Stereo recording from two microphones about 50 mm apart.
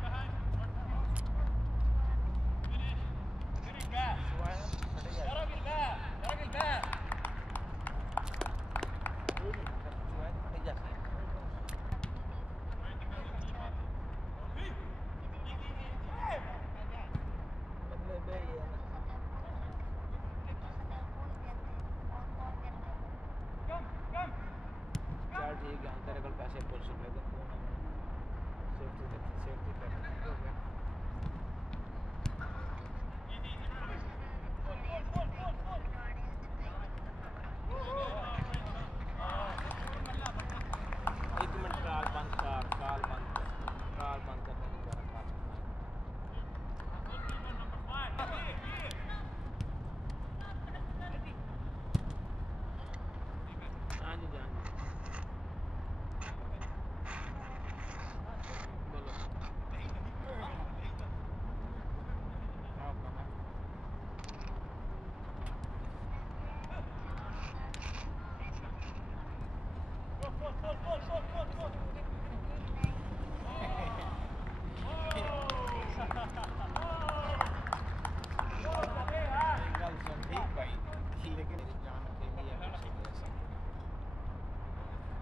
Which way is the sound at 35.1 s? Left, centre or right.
Centre.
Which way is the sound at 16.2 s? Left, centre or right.
Centre.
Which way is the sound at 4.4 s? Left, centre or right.
Centre.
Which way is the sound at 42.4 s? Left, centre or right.
Left.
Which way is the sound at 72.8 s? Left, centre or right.
Centre.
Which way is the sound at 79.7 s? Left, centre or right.
Left.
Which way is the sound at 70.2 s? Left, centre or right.
Centre.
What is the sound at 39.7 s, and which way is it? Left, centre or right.
Run, left.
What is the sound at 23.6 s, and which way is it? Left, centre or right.
Vehicle, left.